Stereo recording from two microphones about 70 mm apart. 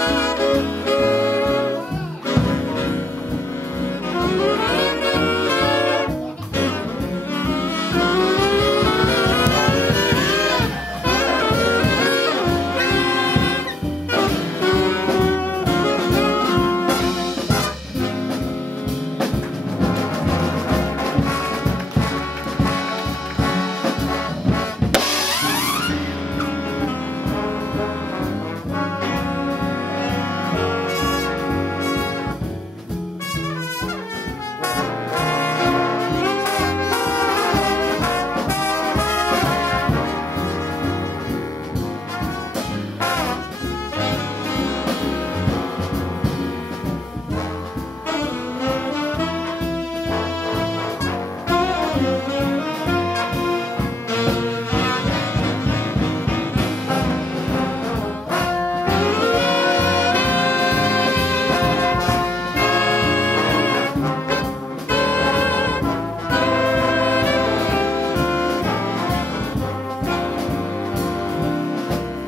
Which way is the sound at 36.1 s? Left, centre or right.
Left.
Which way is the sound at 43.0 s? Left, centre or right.
Left.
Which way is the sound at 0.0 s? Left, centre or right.
Left.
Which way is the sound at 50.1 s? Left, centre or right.
Left.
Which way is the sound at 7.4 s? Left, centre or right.
Left.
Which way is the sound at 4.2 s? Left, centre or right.
Left.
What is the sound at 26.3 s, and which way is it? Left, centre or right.
Music, left.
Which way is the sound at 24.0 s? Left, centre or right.
Left.